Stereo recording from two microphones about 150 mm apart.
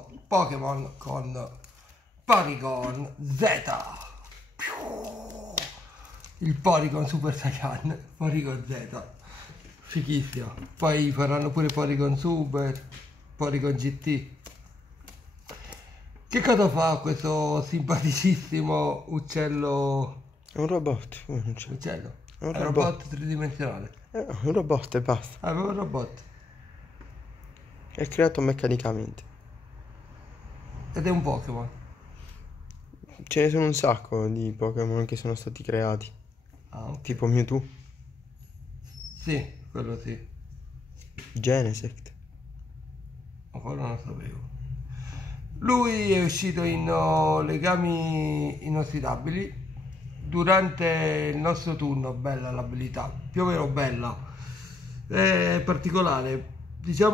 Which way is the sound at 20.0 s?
Centre (ahead or behind).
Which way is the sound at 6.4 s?
10° right (ahead or behind).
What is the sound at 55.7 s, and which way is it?
Speech, 30° right (ahead or behind).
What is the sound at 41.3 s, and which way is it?
Speech, 20° left (ahead or behind).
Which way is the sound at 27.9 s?
15° left (ahead or behind).